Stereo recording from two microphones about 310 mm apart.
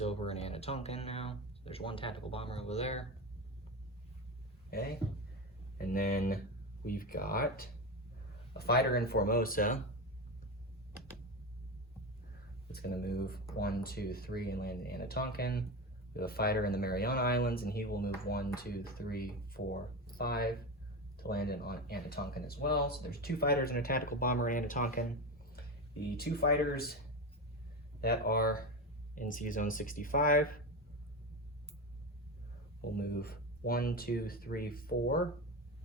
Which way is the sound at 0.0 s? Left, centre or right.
Centre.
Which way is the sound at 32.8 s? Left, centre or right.
Left.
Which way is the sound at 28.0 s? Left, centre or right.
Left.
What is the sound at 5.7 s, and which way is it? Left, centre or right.
Speech, left.